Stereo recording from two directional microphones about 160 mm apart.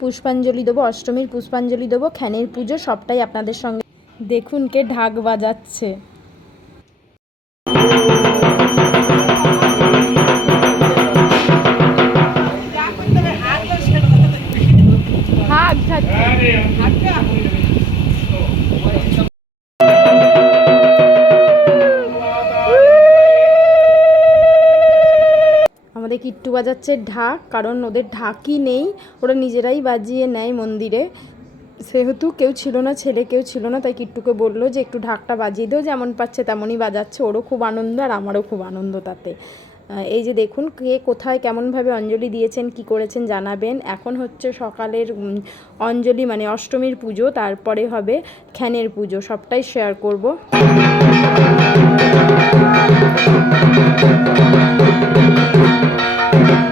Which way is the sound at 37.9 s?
5° left (ahead or behind).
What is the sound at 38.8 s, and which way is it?
A woman's voice, 20° left (ahead or behind).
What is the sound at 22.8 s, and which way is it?
Music, 10° right (ahead or behind).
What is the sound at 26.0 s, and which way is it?
A woman's voice, 20° left (ahead or behind).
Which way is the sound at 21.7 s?
30° right (ahead or behind).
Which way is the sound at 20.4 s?
35° right (ahead or behind).